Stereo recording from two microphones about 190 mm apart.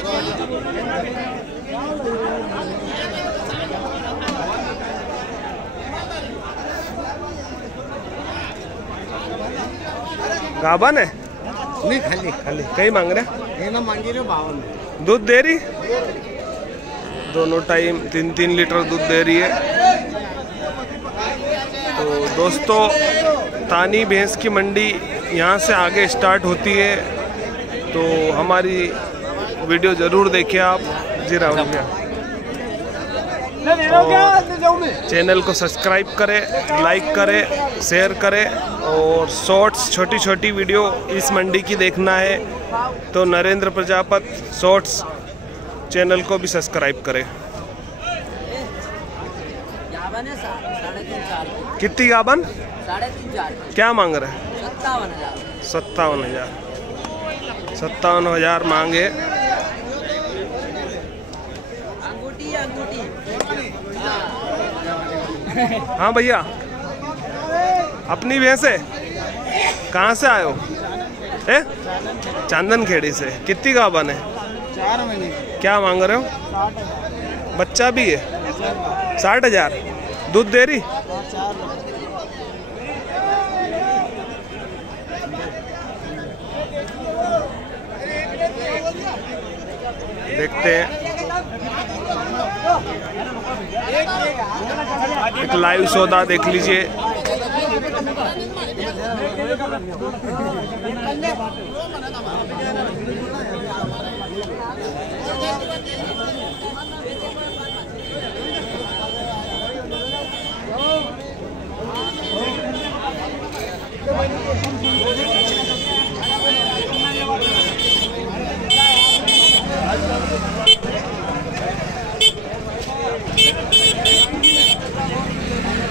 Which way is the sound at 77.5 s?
Centre (ahead or behind).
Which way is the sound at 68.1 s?
Centre (ahead or behind).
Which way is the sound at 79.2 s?
10° left (ahead or behind).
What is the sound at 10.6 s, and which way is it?
Speech, 20° left (ahead or behind).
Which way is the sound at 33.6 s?
15° right (ahead or behind).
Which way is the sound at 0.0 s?
20° left (ahead or behind).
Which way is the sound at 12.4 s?
20° left (ahead or behind).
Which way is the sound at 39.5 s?
5° left (ahead or behind).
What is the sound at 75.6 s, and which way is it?
Speech, centre (ahead or behind).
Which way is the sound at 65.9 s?
5° left (ahead or behind).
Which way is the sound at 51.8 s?
15° left (ahead or behind).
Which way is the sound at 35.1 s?
5° right (ahead or behind).